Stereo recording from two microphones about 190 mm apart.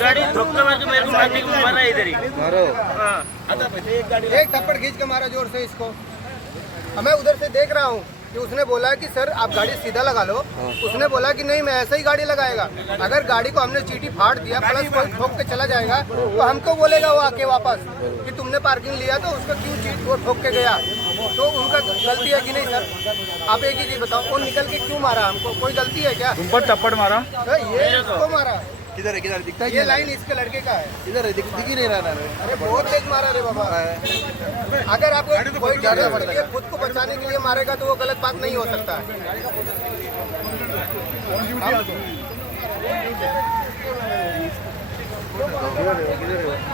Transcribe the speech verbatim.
गाड़ी धक्का मार के मेरे को मारने को मारा इधर ही मारो। हाँ एक गाड़ी एक थप्पड़ खींच के मारा जोर से इसको। मैं उधर से देख रहा हूँ कि उसने बोला कि सर आप गाड़ी सीधा लगा लो। उसने बोला कि नहीं मैं ऐसे ही गाड़ी लगाएगा। अगर गाड़ी को हमने चीटी फाड़ दिया प्लस कोई ठोक के चला जाएगा तो हमको बोलेगा वो आके वापस कि तुमने पार्किंग लिया तो उसको क्यों चीट वो ठोक के गया। तो उनका गलती है कि नहीं सर आप एक ही चीज बताओ वो निकल के क्यों मारा हमको कोई गलती है क्या? तुम पर थप्पड़ मारा ये इसको मारा। किधर है किधर दिखता है? ये लाइन इसके लड़के का है। इधर है दिख ही नहीं रहा। अरे बहुत तेज मारा रे बाबा। अगर आपको कोई खुद को बचाने के लिए मारेगा तो वो गलत बात नहीं हो सकता है।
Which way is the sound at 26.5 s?
15° left (ahead or behind).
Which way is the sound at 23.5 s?
5° left (ahead or behind).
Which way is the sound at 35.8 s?
20° right (ahead or behind).